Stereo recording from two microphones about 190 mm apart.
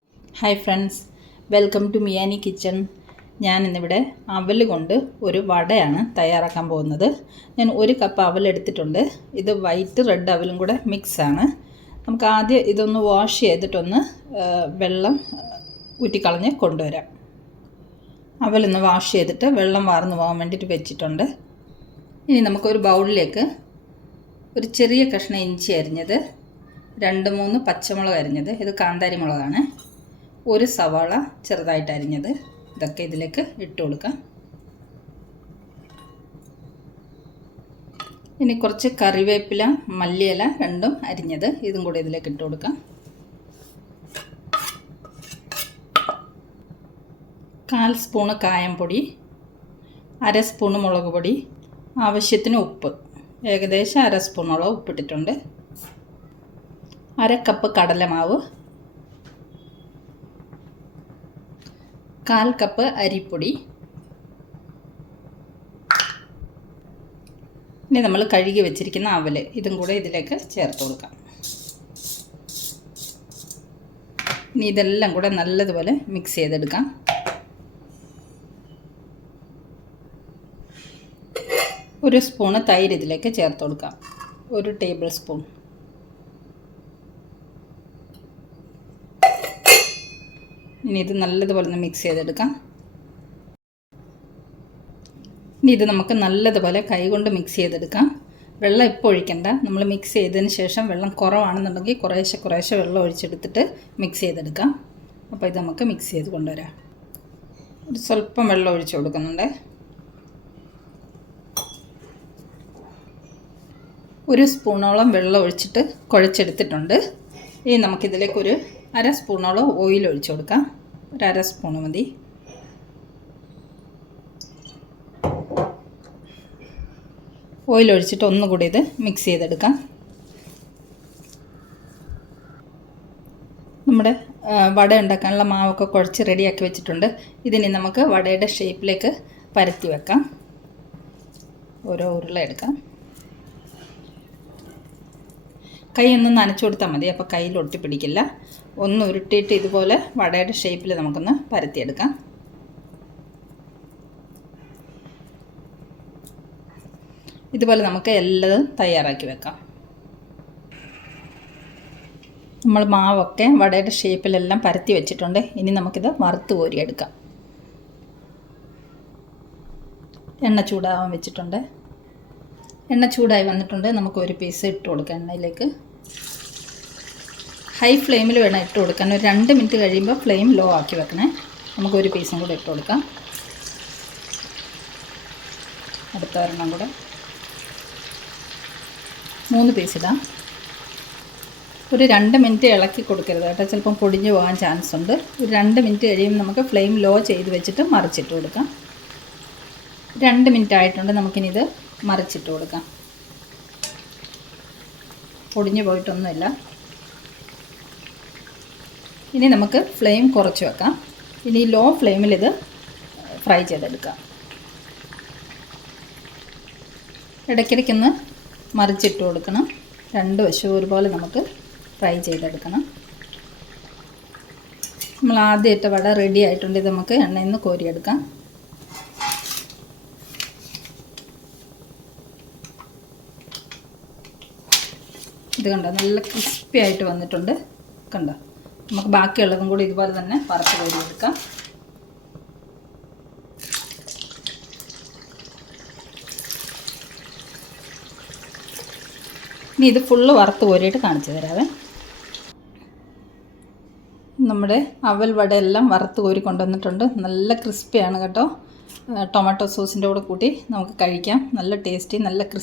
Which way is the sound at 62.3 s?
45° left (ahead or behind).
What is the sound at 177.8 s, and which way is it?
A woman's voice, 40° left (ahead or behind).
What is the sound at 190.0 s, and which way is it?
A woman's voice, 40° left (ahead or behind).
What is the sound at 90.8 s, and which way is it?
A woman's voice, 45° left (ahead or behind).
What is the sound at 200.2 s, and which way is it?
A woman's voice, 40° left (ahead or behind).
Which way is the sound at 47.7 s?
40° left (ahead or behind).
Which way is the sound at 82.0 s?
45° left (ahead or behind).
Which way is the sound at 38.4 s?
45° left (ahead or behind).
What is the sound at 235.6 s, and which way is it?
A woman's voice, 55° left (ahead or behind).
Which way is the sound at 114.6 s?
40° left (ahead or behind).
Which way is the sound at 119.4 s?
55° left (ahead or behind).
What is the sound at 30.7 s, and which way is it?
A woman's voice, 55° left (ahead or behind).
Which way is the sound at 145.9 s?
45° left (ahead or behind).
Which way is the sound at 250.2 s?
35° left (ahead or behind).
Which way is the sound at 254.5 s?
35° left (ahead or behind).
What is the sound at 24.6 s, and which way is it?
Speech, 50° left (ahead or behind).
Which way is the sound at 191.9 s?
45° left (ahead or behind).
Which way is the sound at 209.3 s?
50° left (ahead or behind).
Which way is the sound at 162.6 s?
40° left (ahead or behind).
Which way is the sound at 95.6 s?
45° left (ahead or behind).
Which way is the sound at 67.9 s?
40° left (ahead or behind).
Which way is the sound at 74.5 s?
50° left (ahead or behind).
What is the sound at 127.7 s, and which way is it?
A woman's voice, 45° left (ahead or behind).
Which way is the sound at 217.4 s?
50° left (ahead or behind).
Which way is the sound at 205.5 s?
50° left (ahead or behind).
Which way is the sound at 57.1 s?
40° left (ahead or behind).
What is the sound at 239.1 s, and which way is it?
Speech, 50° left (ahead or behind).